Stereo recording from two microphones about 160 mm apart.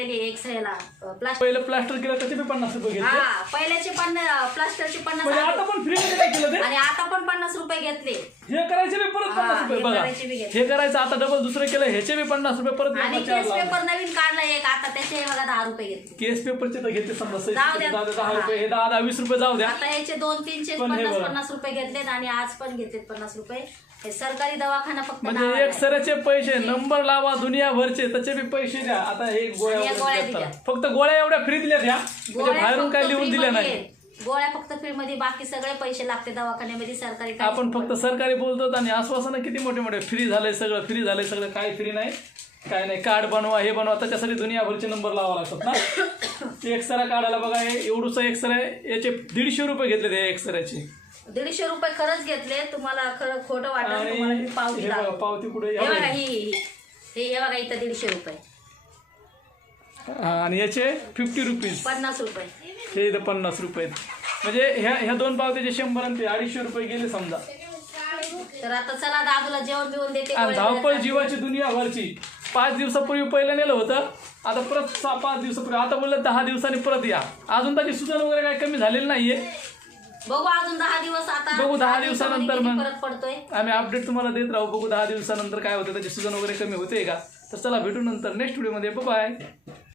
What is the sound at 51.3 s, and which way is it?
A woman's voice, 10° right (ahead or behind).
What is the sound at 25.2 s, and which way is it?
A woman's voice, 10° left (ahead or behind).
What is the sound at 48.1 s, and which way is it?
Speech, 10° left (ahead or behind).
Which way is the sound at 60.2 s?
35° left (ahead or behind).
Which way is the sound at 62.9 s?
20° left (ahead or behind).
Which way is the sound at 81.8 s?
10° left (ahead or behind).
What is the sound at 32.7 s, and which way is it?
A woman's voice, 10° left (ahead or behind).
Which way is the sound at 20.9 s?
10° left (ahead or behind).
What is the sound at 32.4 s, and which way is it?
A woman's voice, centre (ahead or behind).